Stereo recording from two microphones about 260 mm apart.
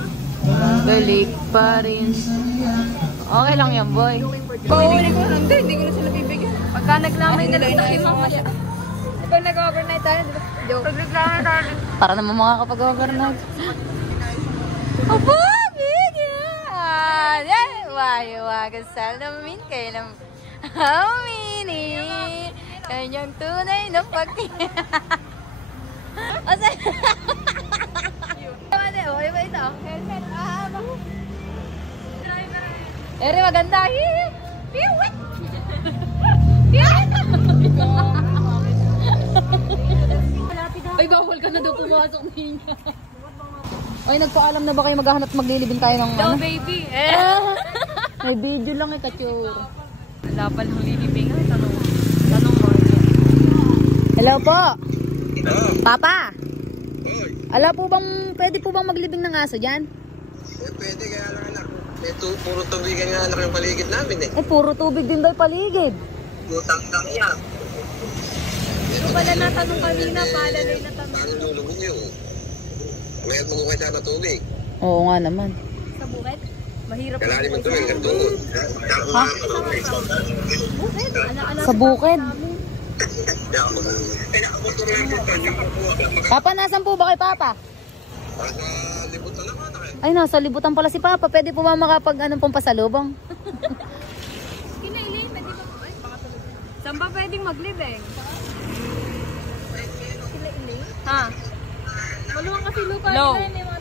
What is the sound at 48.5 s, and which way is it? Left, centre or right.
A woman's voice, centre.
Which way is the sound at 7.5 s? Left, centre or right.
Right.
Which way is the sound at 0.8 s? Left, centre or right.
Centre.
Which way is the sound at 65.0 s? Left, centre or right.
Centre.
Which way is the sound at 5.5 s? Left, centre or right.
Right.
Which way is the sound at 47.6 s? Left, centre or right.
Centre.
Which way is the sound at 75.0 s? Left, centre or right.
Right.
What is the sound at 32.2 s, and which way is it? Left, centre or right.
Vehicle, centre.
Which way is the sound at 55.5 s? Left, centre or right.
Left.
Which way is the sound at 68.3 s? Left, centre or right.
Centre.